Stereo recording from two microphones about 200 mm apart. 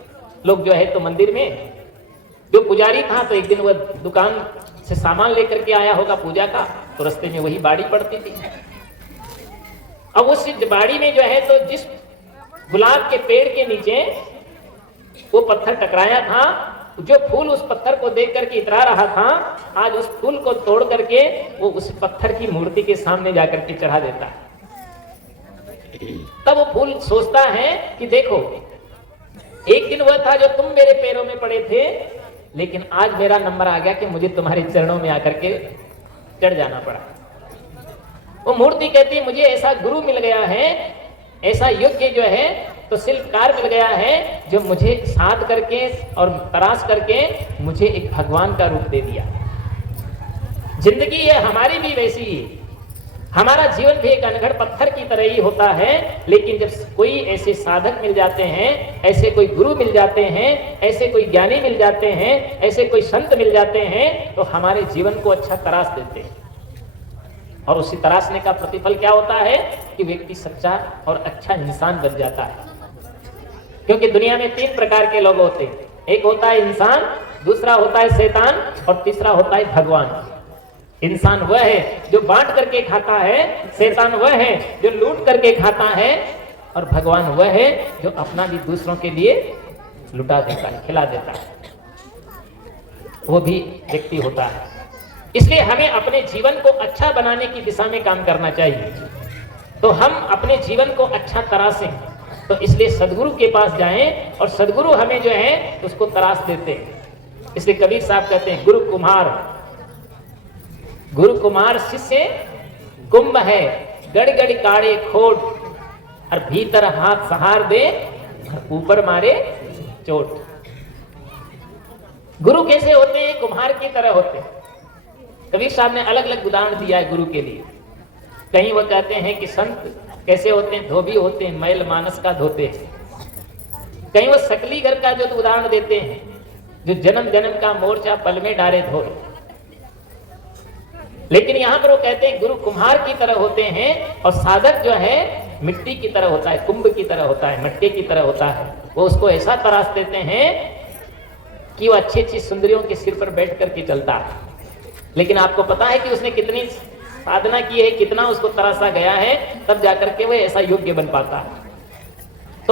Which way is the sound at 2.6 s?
30° left (ahead or behind).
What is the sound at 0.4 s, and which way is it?
A man's voice, 30° left (ahead or behind).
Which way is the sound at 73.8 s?
30° left (ahead or behind).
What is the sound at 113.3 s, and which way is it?
A man's voice, 30° left (ahead or behind).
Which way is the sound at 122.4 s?
30° left (ahead or behind).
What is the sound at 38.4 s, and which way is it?
A woman's voice, 30° left (ahead or behind).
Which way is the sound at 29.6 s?
30° left (ahead or behind).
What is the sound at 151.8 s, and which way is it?
A man's voice, 30° left (ahead or behind).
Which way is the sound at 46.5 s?
30° left (ahead or behind).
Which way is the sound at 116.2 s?
30° left (ahead or behind).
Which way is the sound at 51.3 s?
30° left (ahead or behind).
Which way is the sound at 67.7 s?
30° left (ahead or behind).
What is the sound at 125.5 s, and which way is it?
A man's voice, 30° left (ahead or behind).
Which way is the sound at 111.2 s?
30° left (ahead or behind).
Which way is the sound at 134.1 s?
30° left (ahead or behind).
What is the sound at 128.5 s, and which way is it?
A man's voice, 30° left (ahead or behind).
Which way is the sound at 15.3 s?
30° left (ahead or behind).